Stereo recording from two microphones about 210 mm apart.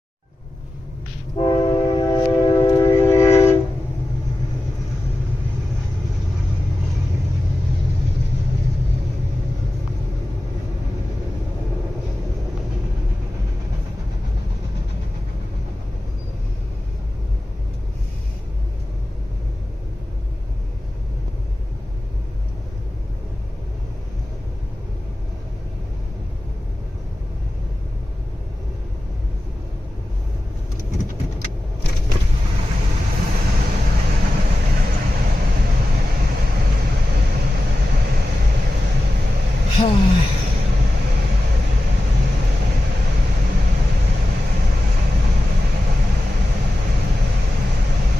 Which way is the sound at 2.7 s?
10° left (ahead or behind).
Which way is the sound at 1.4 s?
25° left (ahead or behind).